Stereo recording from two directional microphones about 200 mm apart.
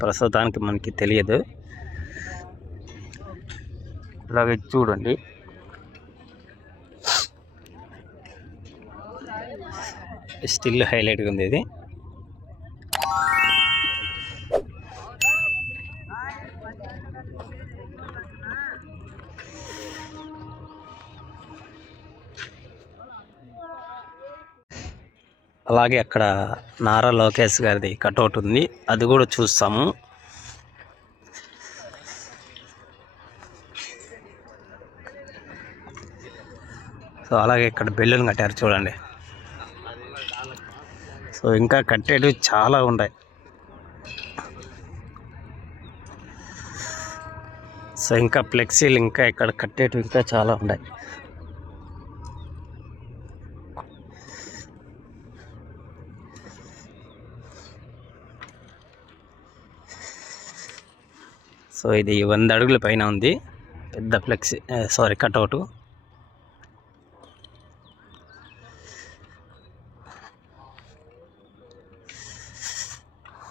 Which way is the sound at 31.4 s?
15° right (ahead or behind).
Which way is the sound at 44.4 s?
5° left (ahead or behind).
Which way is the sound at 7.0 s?
15° right (ahead or behind).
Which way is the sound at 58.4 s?
65° right (ahead or behind).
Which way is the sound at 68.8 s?
Centre (ahead or behind).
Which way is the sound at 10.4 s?
Centre (ahead or behind).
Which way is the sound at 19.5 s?
10° right (ahead or behind).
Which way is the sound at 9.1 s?
45° right (ahead or behind).